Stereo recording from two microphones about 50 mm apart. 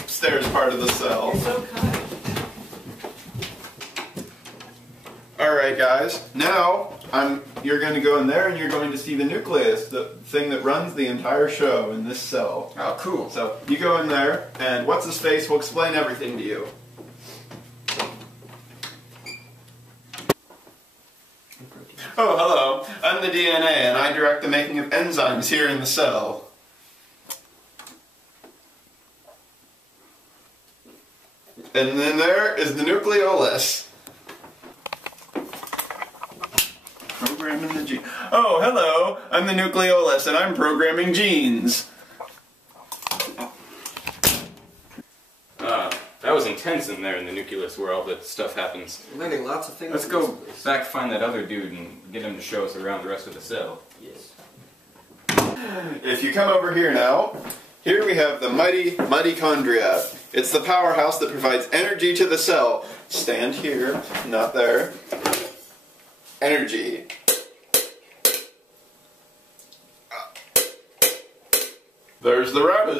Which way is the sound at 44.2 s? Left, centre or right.
Centre.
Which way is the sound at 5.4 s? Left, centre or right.
Centre.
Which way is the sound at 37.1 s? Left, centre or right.
Centre.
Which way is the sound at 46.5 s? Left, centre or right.
Centre.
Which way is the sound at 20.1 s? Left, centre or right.
Centre.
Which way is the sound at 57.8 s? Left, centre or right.
Centre.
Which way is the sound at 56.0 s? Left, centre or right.
Right.